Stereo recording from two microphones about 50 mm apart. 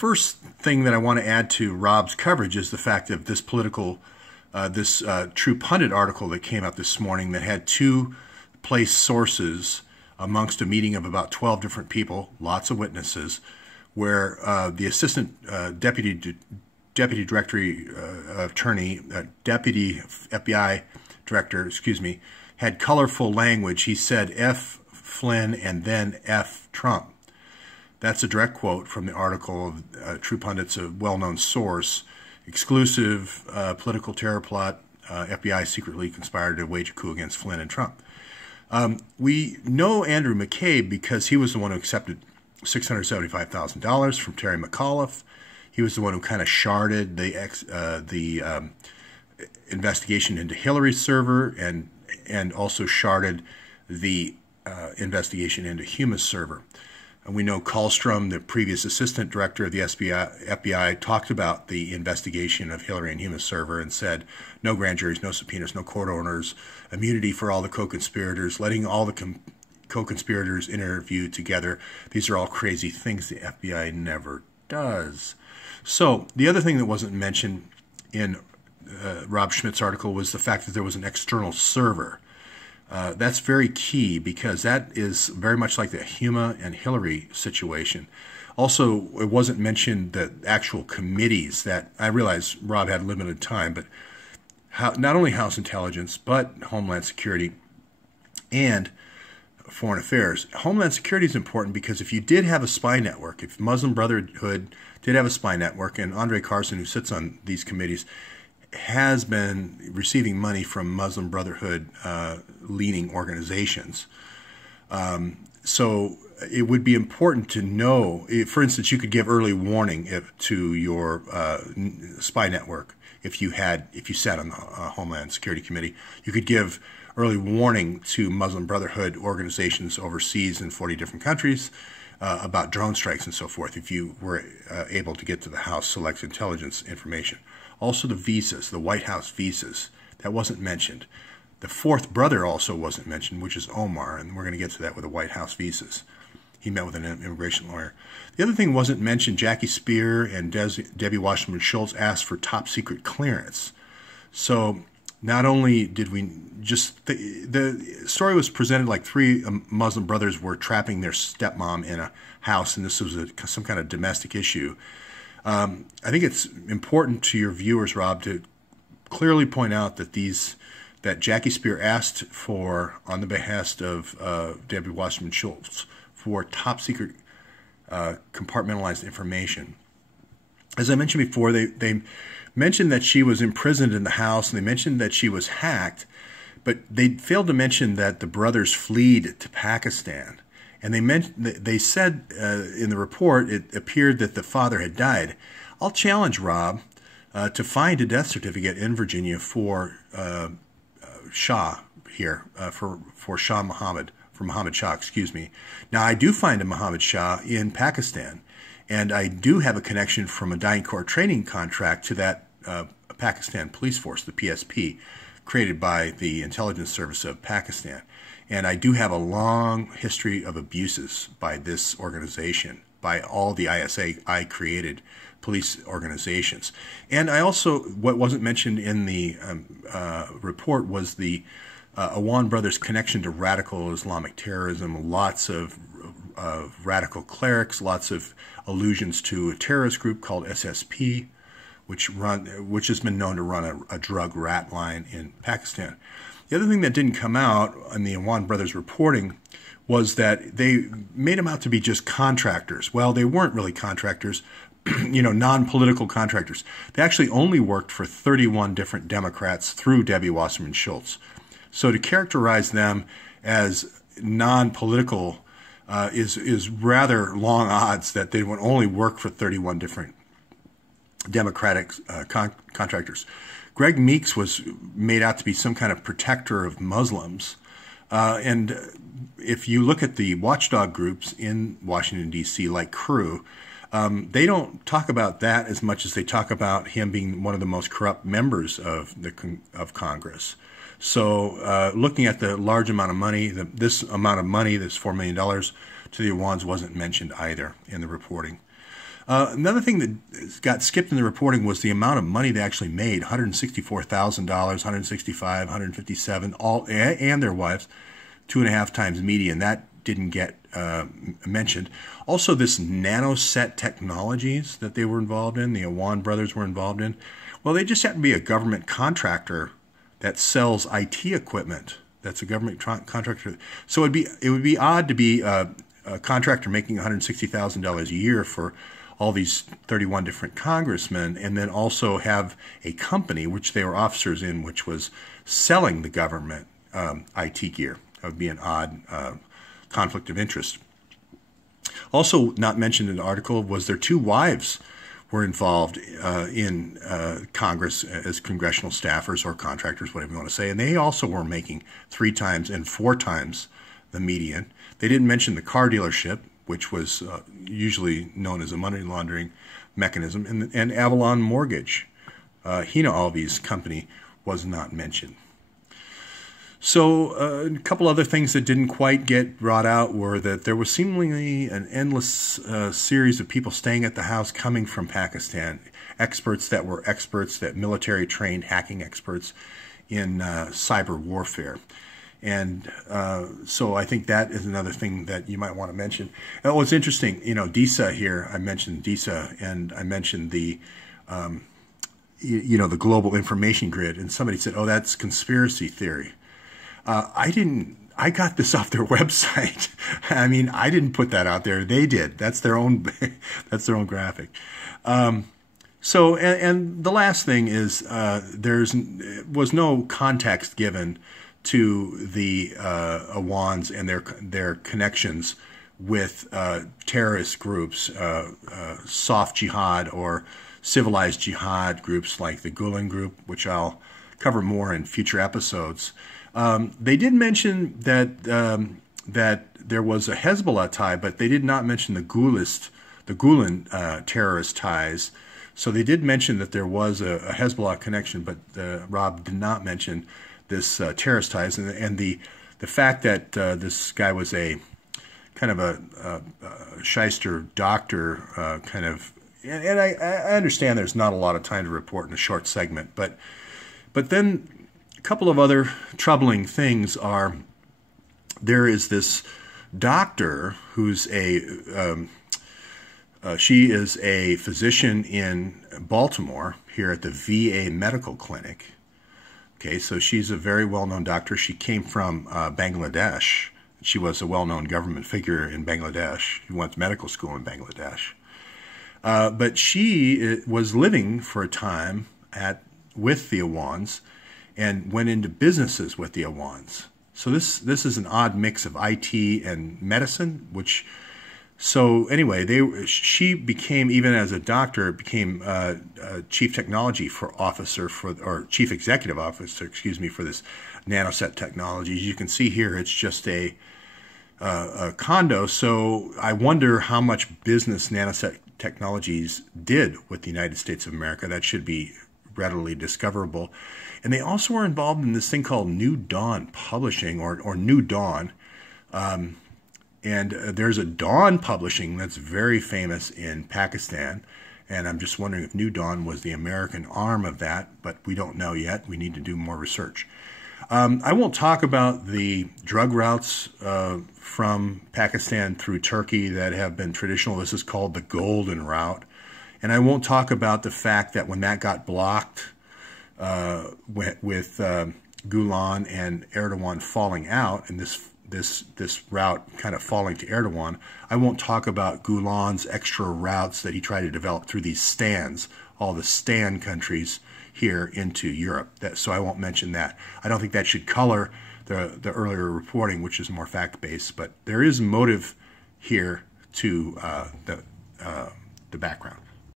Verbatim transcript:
first thing that I want to add to Rob's coverage is the fact of this political, uh, this uh, True Pundit article that came out this morning that had two place sources amongst a meeting of about twelve different people, lots of witnesses, where uh, the assistant uh, deputy de deputy directory uh, attorney, uh, deputy F B I director, excuse me, had colorful language. He said F Flynn and then F Trump. That's a direct quote from the article of uh, True Pundit's a well-known source. Exclusive uh, political terror plot. Uh, F B I secretly conspired to wage a coup against Flynn and Trump. Um, we know Andrew McCabe because he was the one who accepted six hundred seventy-five thousand dollars from Terry McAuliffe. He was the one who kind of sharded the ex, uh, the um, investigation into Hillary's server and and also sharded the uh, investigation into Huma's server. And we know Kallstrom, the previous assistant director of the F B I, F B I, talked about the investigation of Hillary and Huma's server and said no grand juries, no subpoenas, no court orders, immunity for all the co-conspirators, letting all the co-conspirators interview together. These are all crazy things the F B I never does. So the other thing that wasn't mentioned in uh, Rob Schmitt's article was the fact that there was an external server. Uh, that's very key because that is very much like the Huma and Hillary situation. Also, it wasn't mentioned the actual committees that I realize Rob had limited time, but how, not only House Intelligence, but Homeland Security and Foreign Affairs. Homeland Security is important because if you did have a spy network, if Muslim Brotherhood did have a spy network, and Andre Carson, who sits on these committees, has been receiving money from Muslim Brotherhood uh, leaning organizations. Um, so it would be important to know, if, for instance, you could give early warning if, to your uh, spy network if you had, if you sat on the uh, Homeland Security Committee. You could give early warning to Muslim Brotherhood organizations overseas in forty different countries uh, about drone strikes and so forth if you were uh, able to get to the House Select Intelligence information. Also the visas, the White House visas, that wasn't mentioned. The fourth brother also wasn't mentioned, which is Omar, and we're going to get to that with the White House visas. He met with an immigration lawyer. The other thing wasn't mentioned, Jackie Spear and Des Debbie Wasserman Schultz asked for top secret clearance. So not only did we just, the, the story was presented like three Muslim brothers were trapping their stepmom in a house, and this was a, some kind of domestic issue. Um, I think it's important to your viewers, Rob, to clearly point out that these, that Jackie Spear asked for, on the behest of uh, Debbie Wasserman Schultz, for top secret uh, compartmentalized information. As I mentioned before, they, they mentioned that she was imprisoned in the house, and they mentioned that she was hacked, but they failed to mention that the brothers fled to Pakistan. And they meant, they said uh, in the report it appeared that the father had died. I'll challenge Rob uh, to find a death certificate in Virginia for uh, uh, Shah here, uh, for, for Shah Muhammad, for Muhammad Shah, excuse me. Now, I do find a Muhammad Shah in Pakistan, and I do have a connection from a dying court training contract to that uh, Pakistan police force, the P S P, created by the Intelligence Service of Pakistan. And I do have a long history of abuses by this organization, by all the I S A I-created police organizations. And I also, what wasn't mentioned in the um, uh, report was the uh, Awan brothers' connection to radical Islamic terrorism, lots of uh, radical clerics, lots of allusions to a terrorist group called S S P, which, run, which has been known to run a, a drug rat line in Pakistan. The other thing that didn't come out in the Awan brothers' reporting was that they made them out to be just contractors. Well, they weren't really contractors, you know, non-political contractors. They actually only worked for thirty-one different Democrats through Debbie Wasserman Schultz. So to characterize them as non-political uh, is, is rather long odds that they would only work for thirty-one different Democratic uh, con contractors. Greg Meeks was made out to be some kind of protector of Muslims. Uh, and if you look at the watchdog groups in Washington, D C, like Crew, um, they don't talk about that as much as they talk about him being one of the most corrupt members of, the con of Congress. So uh, looking at the large amount of money, the, this amount of money, this four million dollars to the Awans, wasn't mentioned either in the reporting. Uh, another thing that got skipped in the reporting was the amount of money they actually made, one hundred sixty-four thousand dollars, one hundred sixty-five thousand dollars, one hundred fifty-seven thousand dollars, all, and their wives, two and a half times median. That didn't get uh, mentioned. Also, this NanoSet technologies that they were involved in, the Awan brothers were involved in, well, they just happen to be a government contractor that sells I T equipment. That's a government contractor. So it'd be it would be odd to be a, a contractor making one hundred sixty thousand dollars a year for all these thirty-one different congressmen, and then also have a company, which they were officers in, which was selling the government um, I T gear. That would be an odd uh, conflict of interest. Also not mentioned in the article was their two wives were involved uh, in uh, Congress as congressional staffers or contractors, whatever you want to say, and they also were making three times and four times the median. They didn't mention the car dealership, which was uh, usually known as a money laundering mechanism, and, and Avalon Mortgage, uh, Hina Alvi's company, was not mentioned. So uh, a couple other things that didn't quite get brought out were that there was seemingly an endless uh, series of people staying at the house coming from Pakistan, experts that were experts, that military-trained hacking experts in uh, cyber warfare. And uh, so I think that is another thing that you might want to mention. And what's interesting, you know, D I S A here, I mentioned D I S A, and I mentioned the, um, you, you know, the global information grid, and somebody said, oh, that's conspiracy theory. Uh, I didn't, I got this off their website. I mean, I didn't put that out there. They did. That's their own, that's their own graphic. Um, so, and, and the last thing is uh, there's was no context given to the uh, Awans and their their connections with uh, terrorist groups, uh, uh, soft jihad or civilized jihad groups like the Gulen Group, which I'll cover more in future episodes. Um, they did mention that um, that there was a Hezbollah tie, but they did not mention the Gulist, the Gulen uh, terrorist ties. So they did mention that there was a, a Hezbollah connection, but uh, Rob did not mention this uh, terrorist ties, and, and the the fact that uh, this guy was a kind of a, a, a shyster doctor, uh, kind of, and, and I, I understand there's not a lot of time to report in a short segment, but but then a couple of other troubling things are there is this doctor who's a um, uh, she is a physician in Baltimore here at the V A medical clinic. Okay, so she's a very well-known doctor. She came from uh, Bangladesh. She was a well-known government figure in Bangladesh. She went to medical school in Bangladesh. Uh, but she was living for a time at with the Awans and went into businesses with the Awans. So this this is an odd mix of I T and medicine, which so anyway, they she became, even as a doctor, became uh, a chief technology for officer for or chief executive officer, excuse me, for this NanoSet technologies. You can see here it's just a, uh, a condo. So I wonder how much business NanoSet technologies did with the United States of America. That should be readily discoverable. And they also were involved in this thing called New Dawn Publishing or or New Dawn. Um, And uh, there's a Dawn Publishing that's very famous in Pakistan. And I'm just wondering if New Dawn was the American arm of that, but we don't know yet. We need to do more research. Um, I won't talk about the drug routes uh, from Pakistan through Turkey that have been traditional. This is called the Golden Route. And I won't talk about the fact that when that got blocked uh, with, with uh, Gulen and Erdogan falling out, and this this this route kind of falling to Erdogan, I won't talk about Gulen's extra routes that he tried to develop through these stands, all the stand countries here into Europe. That, so I won't mention that. I don't think that should color the, the earlier reporting, which is more fact-based, but there is motive here to uh, the, uh, the background.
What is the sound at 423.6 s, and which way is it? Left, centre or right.
Speech, right.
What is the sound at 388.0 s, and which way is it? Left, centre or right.
A man's voice, right.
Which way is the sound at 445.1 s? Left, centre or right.
Right.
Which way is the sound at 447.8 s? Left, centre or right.
Right.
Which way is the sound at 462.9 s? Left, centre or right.
Right.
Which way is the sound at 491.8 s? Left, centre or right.
Right.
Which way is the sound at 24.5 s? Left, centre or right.
Right.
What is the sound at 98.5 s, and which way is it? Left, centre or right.
Speech, right.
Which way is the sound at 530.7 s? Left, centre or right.
Right.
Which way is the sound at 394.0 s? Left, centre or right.
Right.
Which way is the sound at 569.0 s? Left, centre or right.
Centre.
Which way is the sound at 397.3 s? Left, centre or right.
Right.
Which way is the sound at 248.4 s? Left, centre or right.
Right.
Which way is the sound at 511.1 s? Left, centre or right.
Centre.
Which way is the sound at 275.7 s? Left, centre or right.
Centre.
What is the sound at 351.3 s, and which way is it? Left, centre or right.
Speech, centre.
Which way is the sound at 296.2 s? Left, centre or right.
Right.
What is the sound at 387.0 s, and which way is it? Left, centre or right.
Speech, right.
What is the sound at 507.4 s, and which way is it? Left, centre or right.
Speech, right.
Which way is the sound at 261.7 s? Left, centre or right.
Right.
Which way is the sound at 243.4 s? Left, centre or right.
Right.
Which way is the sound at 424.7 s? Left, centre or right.
Right.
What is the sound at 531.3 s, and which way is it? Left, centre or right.
Speech, right.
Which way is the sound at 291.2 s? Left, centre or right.
Centre.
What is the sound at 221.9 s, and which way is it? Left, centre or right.
Speech, centre.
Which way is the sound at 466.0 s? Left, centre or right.
Right.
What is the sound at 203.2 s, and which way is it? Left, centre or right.
Speech, right.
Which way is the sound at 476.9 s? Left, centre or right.
Right.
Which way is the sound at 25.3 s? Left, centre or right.
Right.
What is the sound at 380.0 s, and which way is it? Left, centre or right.
Speech, right.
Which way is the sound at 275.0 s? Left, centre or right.
Right.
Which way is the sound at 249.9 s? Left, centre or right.
Centre.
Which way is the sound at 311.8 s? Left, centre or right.
Centre.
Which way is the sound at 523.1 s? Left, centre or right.
Right.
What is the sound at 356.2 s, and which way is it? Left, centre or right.
Speech, centre.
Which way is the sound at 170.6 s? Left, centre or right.
Centre.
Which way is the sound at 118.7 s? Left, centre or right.
Centre.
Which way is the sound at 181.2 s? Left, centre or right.
Right.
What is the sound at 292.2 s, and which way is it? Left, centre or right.
Speech, centre.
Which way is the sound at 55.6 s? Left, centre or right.
Centre.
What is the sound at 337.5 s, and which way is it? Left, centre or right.
Speech, right.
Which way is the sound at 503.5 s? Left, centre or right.
Right.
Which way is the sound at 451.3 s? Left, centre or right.
Right.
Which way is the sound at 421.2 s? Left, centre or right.
Centre.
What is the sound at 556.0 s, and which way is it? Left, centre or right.
Speech, right.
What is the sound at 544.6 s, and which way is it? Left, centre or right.
Speech, right.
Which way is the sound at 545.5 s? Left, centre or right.
Right.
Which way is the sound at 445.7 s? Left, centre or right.
Right.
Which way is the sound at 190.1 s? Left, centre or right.
Right.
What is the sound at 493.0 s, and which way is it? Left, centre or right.
Speech, right.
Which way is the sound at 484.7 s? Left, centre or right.
Centre.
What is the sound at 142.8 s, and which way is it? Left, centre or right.
Speech, centre.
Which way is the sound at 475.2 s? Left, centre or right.
Right.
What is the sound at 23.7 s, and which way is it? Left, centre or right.
Speech, right.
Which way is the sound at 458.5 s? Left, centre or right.
Right.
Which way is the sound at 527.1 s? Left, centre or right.
Right.